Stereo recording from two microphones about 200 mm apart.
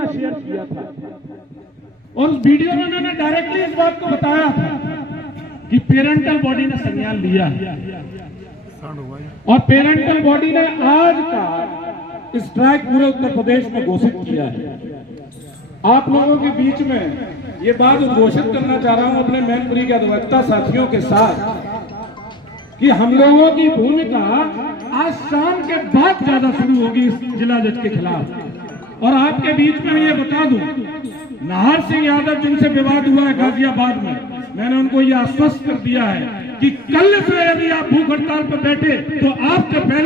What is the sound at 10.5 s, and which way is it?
A man's voice, 55° left (ahead or behind).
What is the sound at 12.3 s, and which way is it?
A man's voice, 50° left (ahead or behind).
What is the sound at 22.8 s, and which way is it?
A man's voice, 60° left (ahead or behind).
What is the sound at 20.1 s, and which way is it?
A man's voice, 60° left (ahead or behind).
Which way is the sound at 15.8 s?
45° left (ahead or behind).